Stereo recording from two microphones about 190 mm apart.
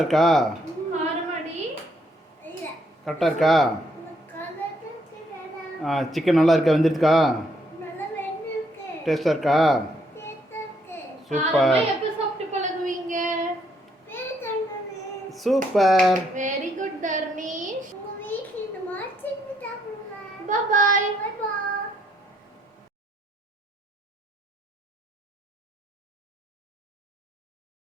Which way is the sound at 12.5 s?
45° right (ahead or behind).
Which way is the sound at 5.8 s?
Centre (ahead or behind).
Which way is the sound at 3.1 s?
Centre (ahead or behind).